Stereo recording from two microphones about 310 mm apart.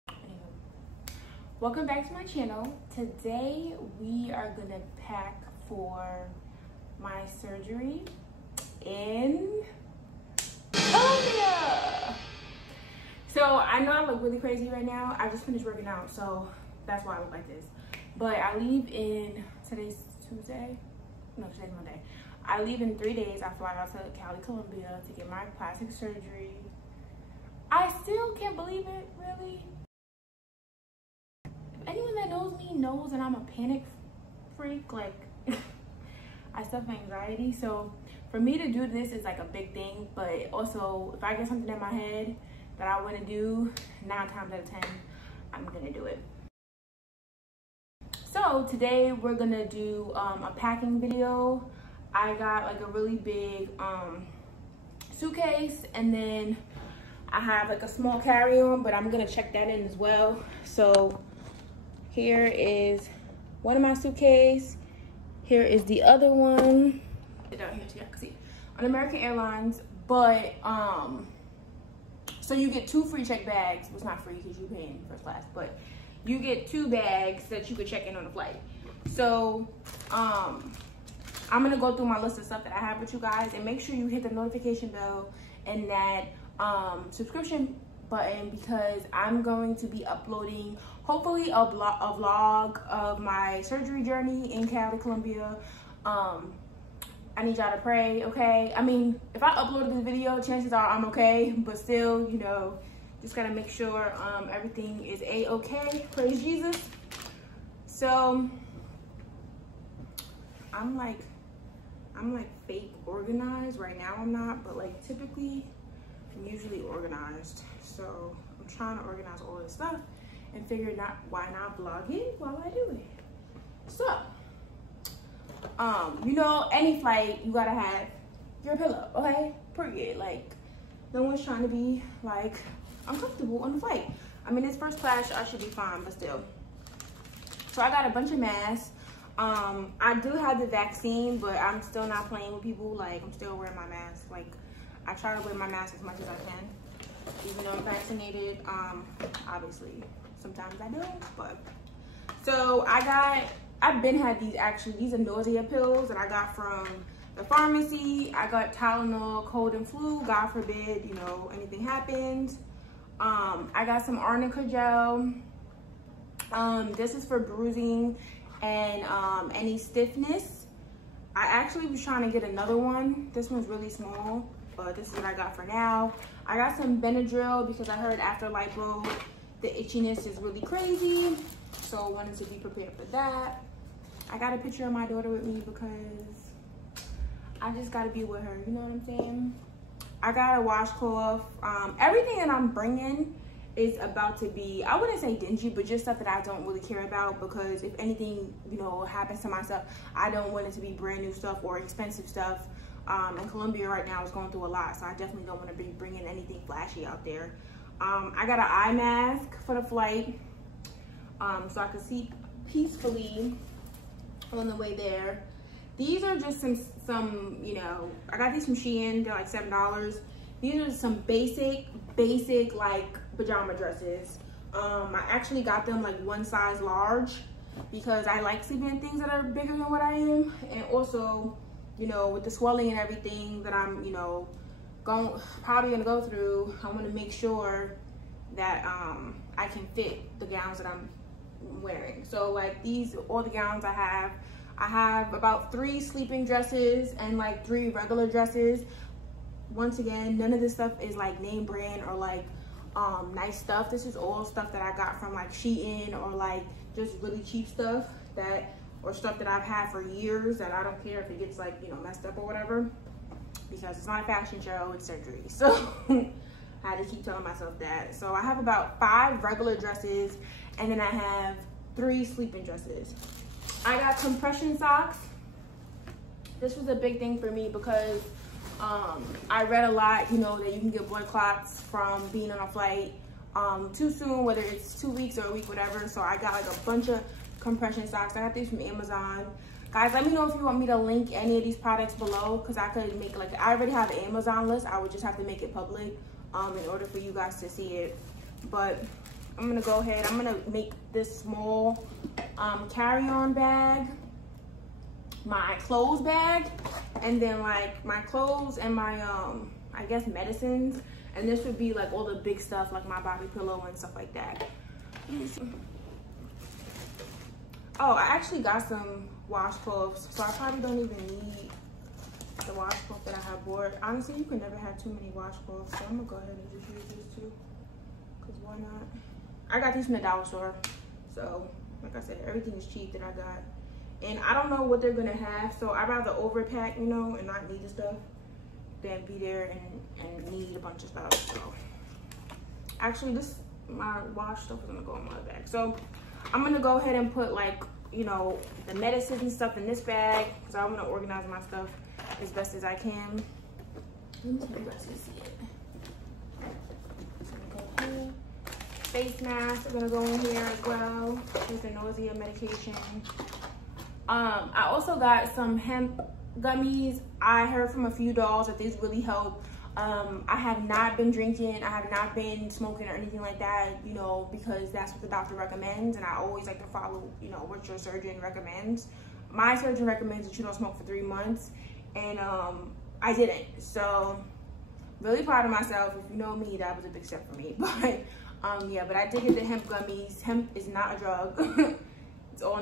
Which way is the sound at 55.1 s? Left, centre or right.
Centre.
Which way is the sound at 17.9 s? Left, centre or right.
Centre.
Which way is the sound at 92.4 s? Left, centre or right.
Centre.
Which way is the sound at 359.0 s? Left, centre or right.
Centre.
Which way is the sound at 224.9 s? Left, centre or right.
Centre.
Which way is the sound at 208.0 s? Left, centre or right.
Centre.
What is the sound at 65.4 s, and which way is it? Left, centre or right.
Speech, left.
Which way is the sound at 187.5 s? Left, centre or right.
Centre.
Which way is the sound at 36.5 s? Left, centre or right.
Centre.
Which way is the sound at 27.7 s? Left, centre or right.
Centre.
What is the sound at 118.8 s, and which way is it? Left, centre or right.
A woman's voice, centre.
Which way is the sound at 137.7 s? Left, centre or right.
Centre.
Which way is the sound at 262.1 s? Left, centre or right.
Centre.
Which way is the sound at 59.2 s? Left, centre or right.
Left.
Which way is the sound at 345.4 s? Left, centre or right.
Centre.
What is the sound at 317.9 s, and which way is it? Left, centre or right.
A woman's voice, centre.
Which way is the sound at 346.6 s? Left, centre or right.
Centre.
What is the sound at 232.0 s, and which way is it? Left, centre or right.
A woman's voice, centre.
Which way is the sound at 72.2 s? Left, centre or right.
Centre.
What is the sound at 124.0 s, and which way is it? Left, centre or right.
A woman's voice, centre.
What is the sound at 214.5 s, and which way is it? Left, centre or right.
A woman's voice, centre.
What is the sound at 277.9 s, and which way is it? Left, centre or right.
A woman's voice, centre.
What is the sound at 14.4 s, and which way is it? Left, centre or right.
A woman's voice, centre.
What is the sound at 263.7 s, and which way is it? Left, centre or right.
A woman's voice, centre.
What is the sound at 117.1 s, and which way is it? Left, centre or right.
Speech, centre.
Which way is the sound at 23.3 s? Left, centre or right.
Centre.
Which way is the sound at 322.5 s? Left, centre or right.
Centre.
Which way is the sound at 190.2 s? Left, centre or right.
Centre.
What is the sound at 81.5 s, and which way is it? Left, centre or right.
A woman's voice, centre.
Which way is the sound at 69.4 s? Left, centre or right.
Centre.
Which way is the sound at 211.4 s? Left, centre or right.
Centre.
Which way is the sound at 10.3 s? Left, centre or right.
Centre.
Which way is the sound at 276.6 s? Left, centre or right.
Centre.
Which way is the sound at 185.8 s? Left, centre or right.
Centre.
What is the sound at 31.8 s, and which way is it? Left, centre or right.
A woman's voice, centre.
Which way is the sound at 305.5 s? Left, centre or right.
Centre.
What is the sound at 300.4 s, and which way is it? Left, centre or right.
A woman's voice, centre.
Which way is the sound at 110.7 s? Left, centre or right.
Centre.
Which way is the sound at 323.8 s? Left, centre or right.
Centre.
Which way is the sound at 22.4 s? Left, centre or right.
Centre.